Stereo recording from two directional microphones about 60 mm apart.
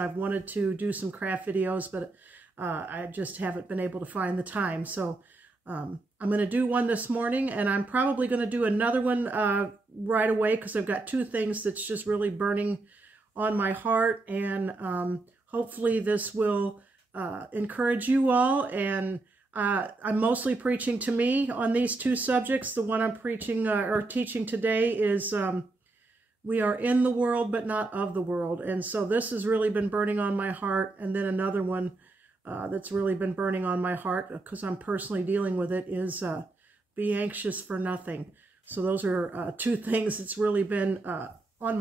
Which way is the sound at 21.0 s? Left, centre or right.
Right.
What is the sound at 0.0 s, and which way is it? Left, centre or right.
Speech, right.